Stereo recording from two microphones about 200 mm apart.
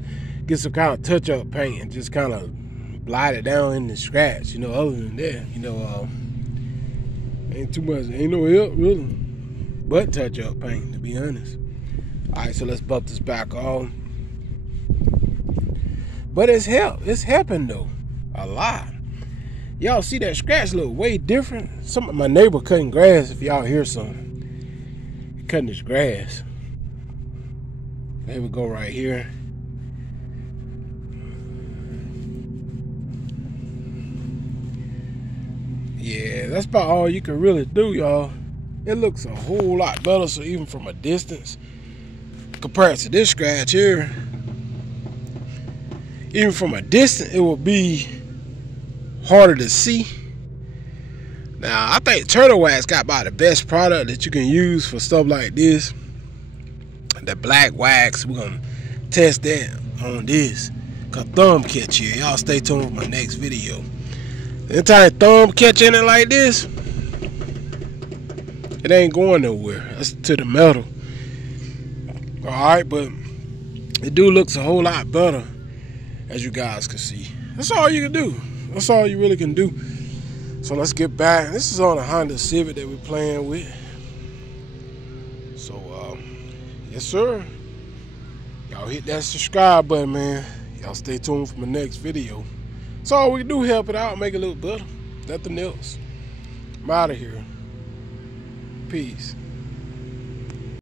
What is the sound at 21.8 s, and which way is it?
Speech, 30° right (ahead or behind).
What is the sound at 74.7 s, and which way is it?
Speech, 5° left (ahead or behind).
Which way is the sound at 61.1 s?
20° right (ahead or behind).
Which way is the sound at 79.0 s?
30° right (ahead or behind).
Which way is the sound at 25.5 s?
10° left (ahead or behind).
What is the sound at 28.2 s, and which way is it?
Speech, 5° right (ahead or behind).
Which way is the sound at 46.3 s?
5° right (ahead or behind).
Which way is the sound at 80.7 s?
5° right (ahead or behind).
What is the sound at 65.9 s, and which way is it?
Speech, 20° right (ahead or behind).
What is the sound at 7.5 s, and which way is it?
Speech, centre (ahead or behind).